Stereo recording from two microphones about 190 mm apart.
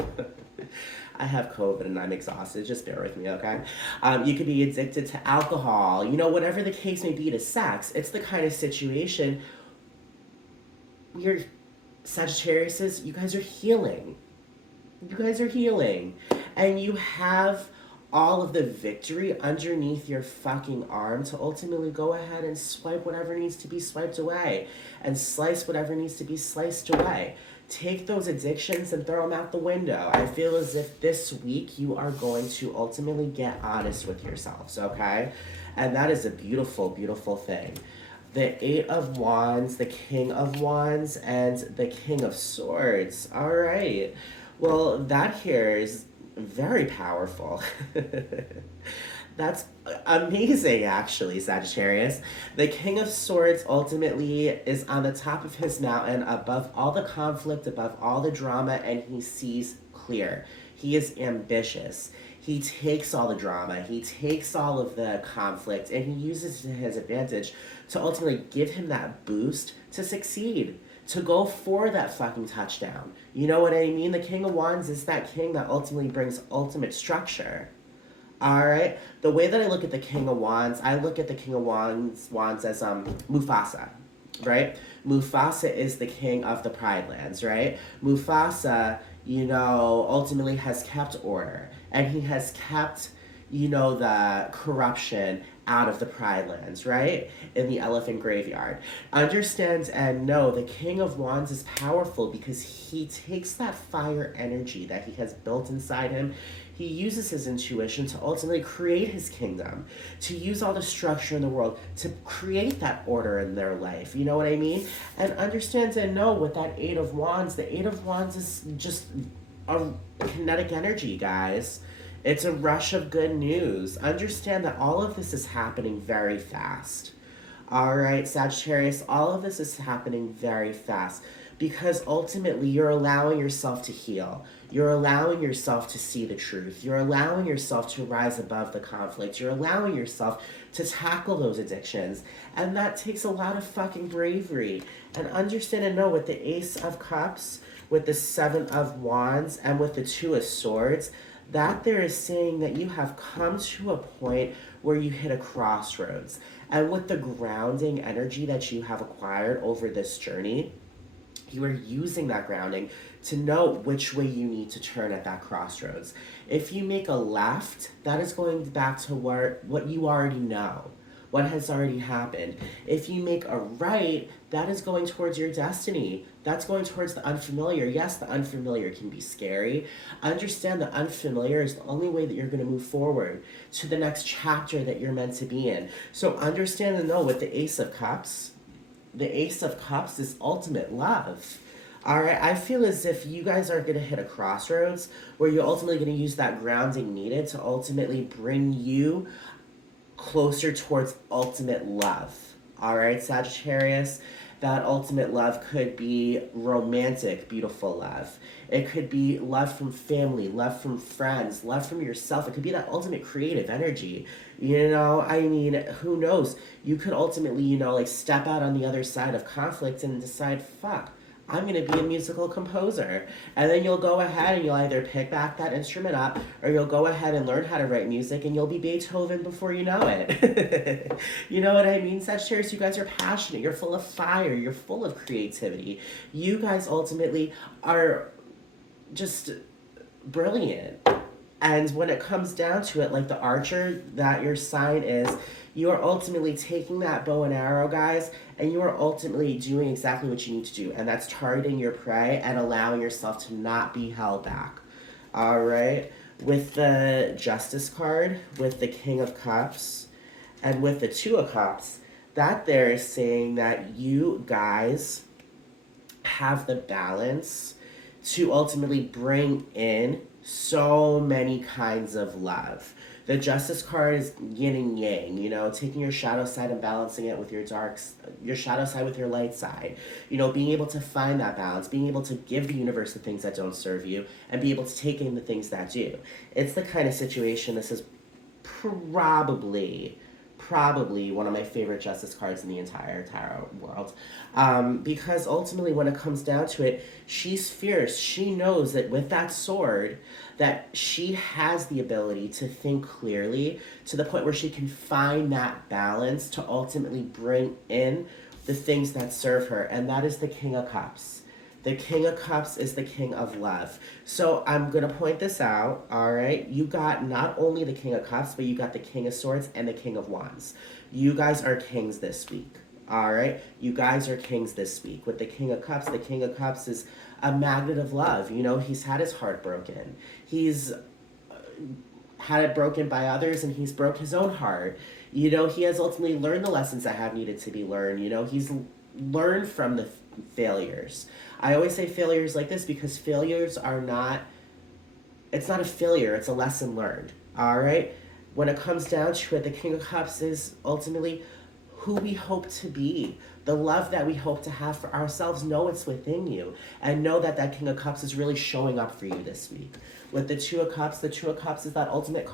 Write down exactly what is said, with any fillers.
I have COVID and I'm exhausted. Just bear with me, okay? Um, you could be addicted to alcohol. You know, whatever the case may be, to sex. It's the kind of situation where Sagittariuses, you guys are healing. You guys are healing. And you have all of the victory underneath your fucking arm to ultimately go ahead and swipe whatever needs to be swiped away and slice whatever needs to be sliced away. Take those addictions and throw them out the window. I feel as if this week you are going to ultimately get honest with yourselves, okay? And that is a beautiful, beautiful thing. The Eight of Wands, the King of Wands, and the King of Swords. All right. Well, that here is very powerful. That's amazing, actually, Sagittarius. The King of Swords ultimately is on the top of his mountain, above all the conflict, above all the drama, and he sees clear. He is ambitious. He takes all the drama, he takes all of the conflict, and he uses it to his advantage to ultimately give him that boost to succeed, to go for that fucking touchdown. You know what I mean? The King of Wands is that king that ultimately brings ultimate structure. All right? The way that I look at the King of Wands, I look at the King of Wands, Wands as um Mufasa, right? Mufasa is the king of the Pride Lands, right? Mufasa, you know, ultimately has kept order. And he has kept, you know, the corruption out of the Pride Lands, right? In the Elephant Graveyard. Understand and know the King of Wands is powerful because he takes that fire energy that he has built inside him. He uses his intuition to ultimately create his kingdom, to use all the structure in the world, to create that order in their life. You know what I mean? And understand and know with that Eight of Wands, the Eight of Wands is just a kinetic energy, guys. It's a rush of good news. Understand that all of this is happening very fast. All right, Sagittarius, all of this is happening very fast because ultimately you're allowing yourself to heal. You're allowing yourself to see the truth. You're allowing yourself to rise above the conflict. You're allowing yourself to tackle those addictions. And that takes a lot of fucking bravery. And understand and know with the Ace of Cups, with the Seven of Wands, and with the Two of Swords, that there is saying that you have come to a point where you hit a crossroads. And with the grounding energy that you have acquired over this journey, you are using that grounding to know which way you need to turn at that crossroads. If you make a left, that is going back to where, what you already know, what has already happened. If you make a right, that is going towards your destiny. That's going towards the unfamiliar. Yes, the unfamiliar can be scary. Understand the unfamiliar is the only way that you're going to move forward to the next chapter that you're meant to be in. So understand and know with the Ace of Cups, the Ace of Cups is ultimate love. All right, I feel as if you guys are going to hit a crossroads where you're ultimately going to use that grounding needed to ultimately bring you closer towards ultimate love. All right, Sagittarius, that ultimate love could be romantic, beautiful love. It could be love from family, love from friends, love from yourself. It could be that ultimate creative energy. You know, I mean, who knows? You could ultimately, you know, like step out on the other side of conflict and decide, fuck, I'm going to be a musical composer. And then you'll go ahead and you'll either pick back that instrument up or you'll go ahead and learn how to write music and you'll be Beethoven before you know it. You know what I mean? Sagittarius, you guys are passionate. You're full of fire. You're full of creativity. You guys ultimately are just brilliant. And when it comes down to it, like the archer that your sign is, you are ultimately taking that bow and arrow, guys, and you are ultimately doing exactly what you need to do, and that's targeting your prey and allowing yourself to not be held back. All right? With the Justice card, with the King of Cups, and with the Two of Cups, that there is saying that you guys have the balance to ultimately bring in so many kinds of love. The Justice card is yin and yang, you know, taking your shadow side and balancing it with your dark, your shadow side with your light side. You know, being able to find that balance, being able to give the universe the things that don't serve you and be able to take in the things that do. It's the kind of situation, this is probably, probably one of my favorite Justice cards in the entire tarot world. Um, because ultimately when it comes down to it, she's fierce. She knows that with that sword, that she has the ability to think clearly to the point where she can find that balance to ultimately bring in the things that serve her. And that is the King of Cups. The King of Cups is the king of love. So I'm going to point this out, all right? You got not only the King of Cups, but you got the King of Swords and the King of Wands. You guys are kings this week, all right? You guys are kings this week. With the King of Cups, the King of Cups is a magnet of love. You know, he's had his heart broken. He's had it broken by others, and he's broke his own heart. You know, he has ultimately learned the lessons that have needed to be learned. You know, he's learned from the failures. I always say failures like this because failures are not, it's not a failure, it's a lesson learned, all right? When it comes down to it, the King of Cups is ultimately who we hope to be, the love that we hope to have for ourselves. Know it's within you, and know that that King of Cups is really showing up for you this week. With the Two of Cups, the Two of Cups is that ultimate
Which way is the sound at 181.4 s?
20° right (ahead or behind).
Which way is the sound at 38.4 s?
20° right (ahead or behind).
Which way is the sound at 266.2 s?
20° right (ahead or behind).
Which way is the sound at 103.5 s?
20° right (ahead or behind).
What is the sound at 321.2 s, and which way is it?
Speech, 20° right (ahead or behind).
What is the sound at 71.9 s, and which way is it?
Speech, 25° right (ahead or behind).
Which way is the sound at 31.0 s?
25° right (ahead or behind).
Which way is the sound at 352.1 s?
20° right (ahead or behind).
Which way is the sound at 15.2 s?
25° right (ahead or behind).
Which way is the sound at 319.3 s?
20° right (ahead or behind).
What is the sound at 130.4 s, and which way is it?
Speech, 20° right (ahead or behind).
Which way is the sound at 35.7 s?
20° right (ahead or behind).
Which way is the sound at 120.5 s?
20° right (ahead or behind).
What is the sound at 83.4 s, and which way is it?
Speech, 20° right (ahead or behind).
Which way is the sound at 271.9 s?
20° right (ahead or behind).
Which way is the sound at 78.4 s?
20° right (ahead or behind).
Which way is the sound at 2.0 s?
20° right (ahead or behind).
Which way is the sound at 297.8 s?
20° right (ahead or behind).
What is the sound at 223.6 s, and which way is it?
Speech, 20° right (ahead or behind).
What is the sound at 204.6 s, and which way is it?
Speech, 20° right (ahead or behind).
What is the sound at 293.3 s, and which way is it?
Speech, 25° right (ahead or behind).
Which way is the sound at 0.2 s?
20° right (ahead or behind).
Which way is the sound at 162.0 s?
20° right (ahead or behind).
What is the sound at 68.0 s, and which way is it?
Speech, 20° right (ahead or behind).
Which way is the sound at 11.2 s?
20° right (ahead or behind).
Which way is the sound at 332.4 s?
20° right (ahead or behind).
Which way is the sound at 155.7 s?
20° right (ahead or behind).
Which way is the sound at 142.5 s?
20° right (ahead or behind).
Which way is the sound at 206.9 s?
20° right (ahead or behind).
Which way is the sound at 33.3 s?
20° right (ahead or behind).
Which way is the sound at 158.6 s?
20° right (ahead or behind).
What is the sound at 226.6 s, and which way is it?
Speech, 20° right (ahead or behind).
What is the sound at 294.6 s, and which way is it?
Speech, 20° right (ahead or behind).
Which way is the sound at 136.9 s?
20° right (ahead or behind).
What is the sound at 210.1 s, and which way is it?
Speech, 20° right (ahead or behind).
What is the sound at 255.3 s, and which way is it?
Speech, 20° right (ahead or behind).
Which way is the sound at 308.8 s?
20° right (ahead or behind).